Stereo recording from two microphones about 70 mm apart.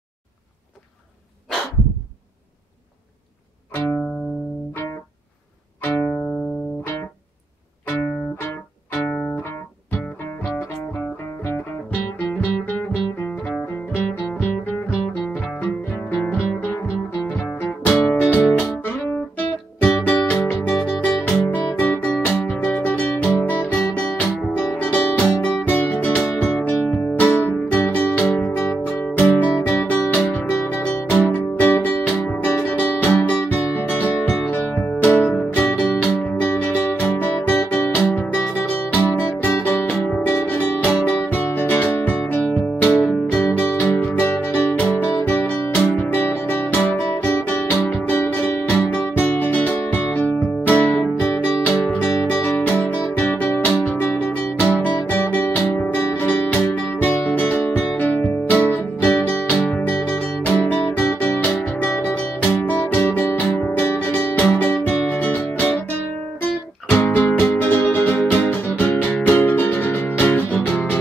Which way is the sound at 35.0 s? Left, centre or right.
Left.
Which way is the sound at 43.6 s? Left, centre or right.
Centre.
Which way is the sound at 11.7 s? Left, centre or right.
Centre.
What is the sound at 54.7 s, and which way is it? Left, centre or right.
Music, left.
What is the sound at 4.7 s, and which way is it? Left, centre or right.
Music, left.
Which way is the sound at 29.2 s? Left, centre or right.
Left.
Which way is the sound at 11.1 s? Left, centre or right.
Left.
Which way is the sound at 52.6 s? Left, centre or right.
Left.